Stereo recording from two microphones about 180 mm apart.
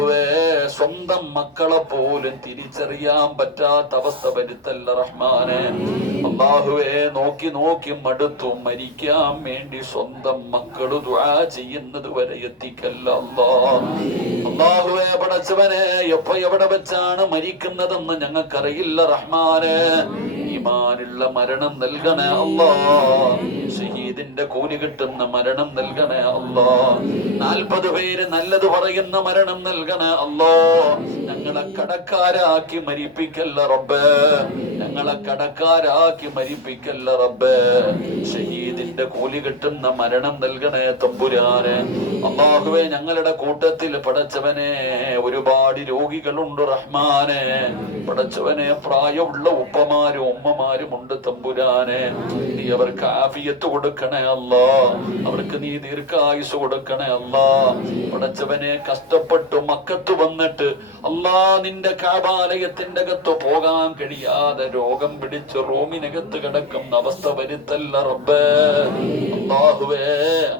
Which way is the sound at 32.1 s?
15° right (ahead or behind).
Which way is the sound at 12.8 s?
15° right (ahead or behind).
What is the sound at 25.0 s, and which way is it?
A man's voice, 15° right (ahead or behind).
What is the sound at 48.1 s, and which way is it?
Speech, 15° right (ahead or behind).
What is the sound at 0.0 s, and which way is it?
Music, 15° right (ahead or behind).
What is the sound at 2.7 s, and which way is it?
A man's voice, 15° right (ahead or behind).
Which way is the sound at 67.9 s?
15° right (ahead or behind).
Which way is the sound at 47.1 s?
15° right (ahead or behind).